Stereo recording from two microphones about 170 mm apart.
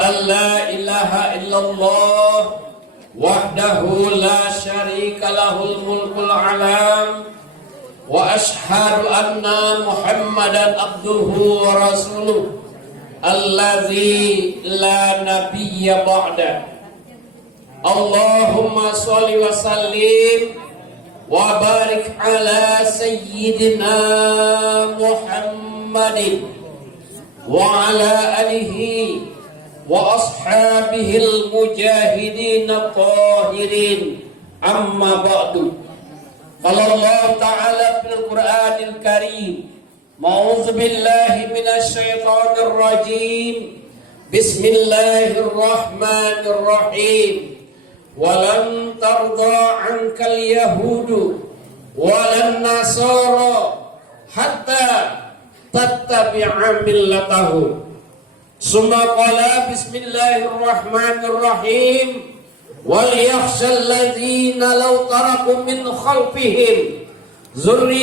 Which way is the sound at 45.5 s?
60° right (ahead or behind).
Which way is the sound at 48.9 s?
60° right (ahead or behind).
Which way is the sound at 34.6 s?
60° right (ahead or behind).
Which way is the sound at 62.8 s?
30° right (ahead or behind).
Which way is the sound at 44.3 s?
60° right (ahead or behind).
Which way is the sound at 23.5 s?
55° right (ahead or behind).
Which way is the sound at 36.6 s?
55° right (ahead or behind).